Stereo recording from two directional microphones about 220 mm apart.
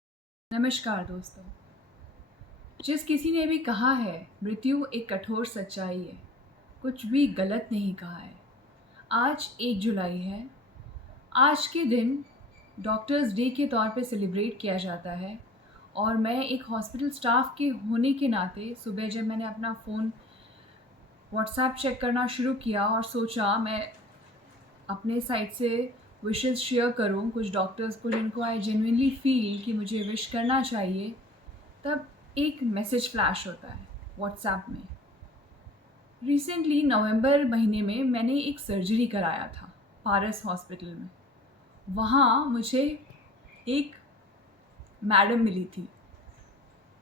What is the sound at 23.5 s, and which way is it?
A woman's voice, 25° right (ahead or behind).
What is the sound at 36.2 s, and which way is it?
A woman's voice, 25° right (ahead or behind).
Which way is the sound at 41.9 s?
25° right (ahead or behind).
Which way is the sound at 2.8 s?
25° right (ahead or behind).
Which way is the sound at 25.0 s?
25° right (ahead or behind).